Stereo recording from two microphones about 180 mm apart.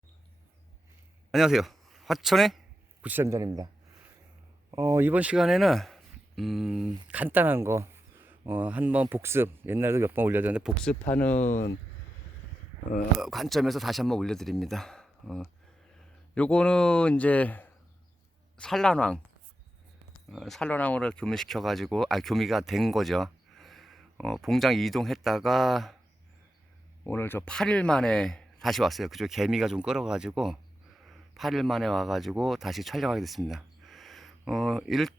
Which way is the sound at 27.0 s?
10° left (ahead or behind).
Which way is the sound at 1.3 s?
Centre (ahead or behind).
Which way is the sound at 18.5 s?
5° left (ahead or behind).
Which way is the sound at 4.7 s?
15° right (ahead or behind).